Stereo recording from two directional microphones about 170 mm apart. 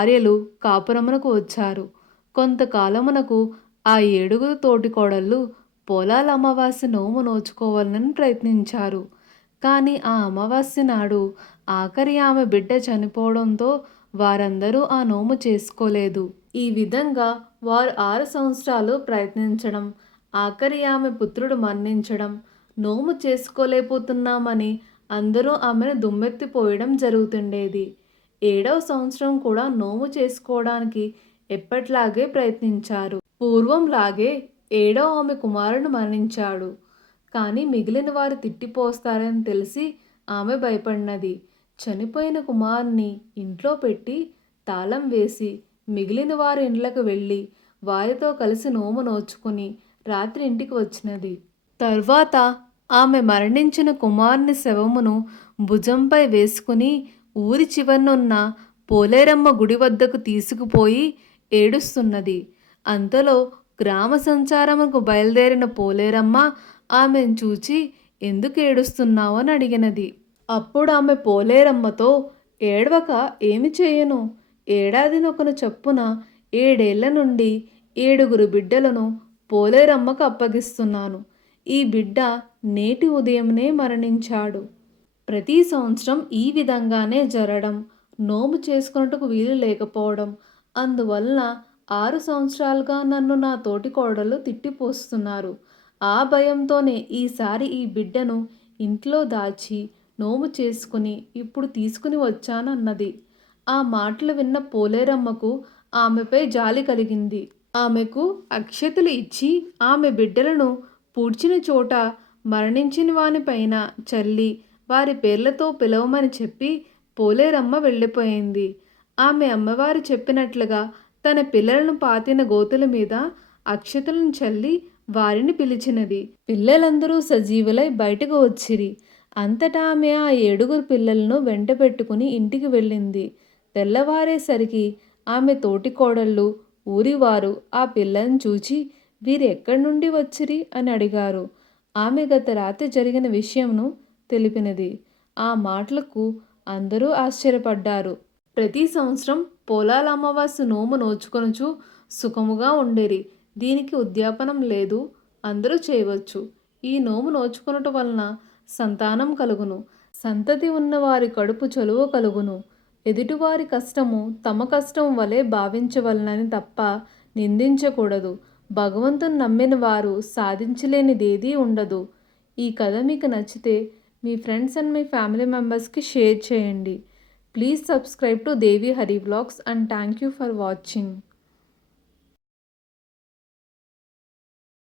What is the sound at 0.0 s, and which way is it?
Speech, 50° left (ahead or behind).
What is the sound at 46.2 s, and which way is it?
A woman's voice, 30° left (ahead or behind).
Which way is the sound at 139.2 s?
35° left (ahead or behind).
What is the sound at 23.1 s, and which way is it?
A woman's voice, 35° left (ahead or behind).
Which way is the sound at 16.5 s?
30° left (ahead or behind).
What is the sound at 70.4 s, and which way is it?
Speech, 30° left (ahead or behind).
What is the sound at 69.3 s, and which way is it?
A woman's voice, 50° left (ahead or behind).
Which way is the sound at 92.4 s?
30° left (ahead or behind).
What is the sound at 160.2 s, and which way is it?
A woman's voice, 30° left (ahead or behind).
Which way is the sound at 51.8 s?
40° left (ahead or behind).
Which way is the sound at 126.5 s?
35° left (ahead or behind).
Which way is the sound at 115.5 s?
45° left (ahead or behind).